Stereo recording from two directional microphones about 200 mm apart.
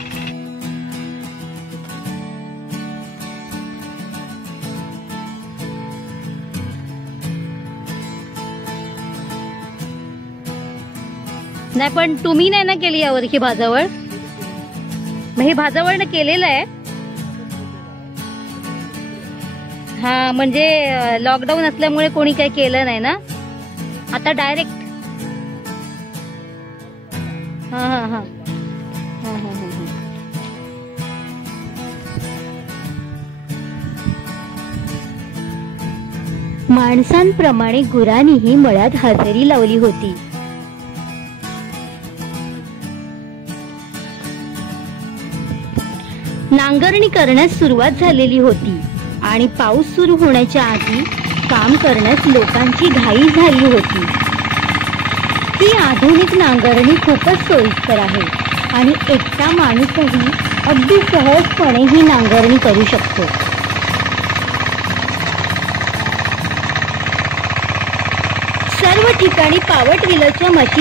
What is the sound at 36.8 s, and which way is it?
A woman's voice, 50° right (ahead or behind).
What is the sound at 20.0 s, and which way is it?
Speech, 5° right (ahead or behind).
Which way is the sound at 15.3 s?
10° right (ahead or behind).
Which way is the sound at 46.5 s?
60° right (ahead or behind).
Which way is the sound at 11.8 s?
Centre (ahead or behind).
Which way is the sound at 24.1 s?
5° right (ahead or behind).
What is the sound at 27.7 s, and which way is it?
Music, 10° right (ahead or behind).